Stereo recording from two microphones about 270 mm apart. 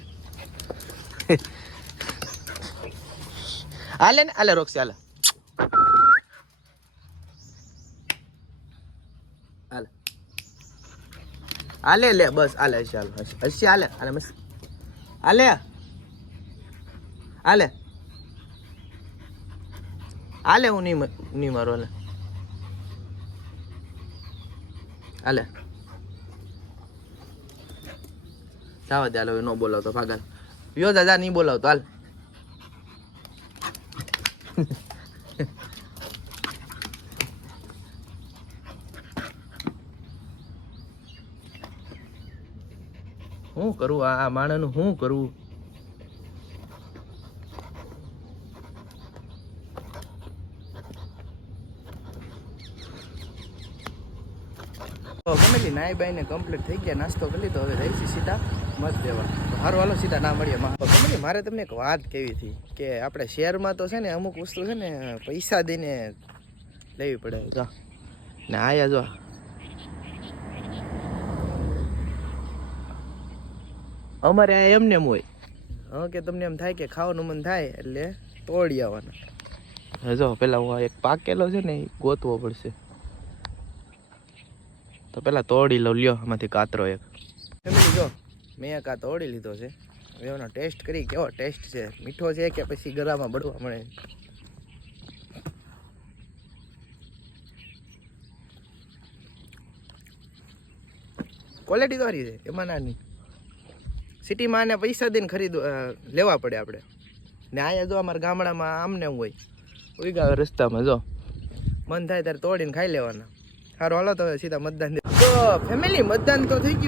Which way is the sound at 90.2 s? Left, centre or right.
Centre.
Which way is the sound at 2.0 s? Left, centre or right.
Centre.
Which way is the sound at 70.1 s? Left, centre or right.
Centre.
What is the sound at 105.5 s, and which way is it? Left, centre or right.
A man's voice, centre.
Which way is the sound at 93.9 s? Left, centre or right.
Centre.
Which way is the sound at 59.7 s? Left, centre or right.
Centre.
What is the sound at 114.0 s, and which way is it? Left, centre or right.
Speech, centre.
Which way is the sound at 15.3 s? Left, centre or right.
Centre.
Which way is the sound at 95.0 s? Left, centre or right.
Centre.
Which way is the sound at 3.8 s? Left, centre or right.
Centre.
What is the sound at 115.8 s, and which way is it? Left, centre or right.
Speech, centre.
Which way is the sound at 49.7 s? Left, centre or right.
Centre.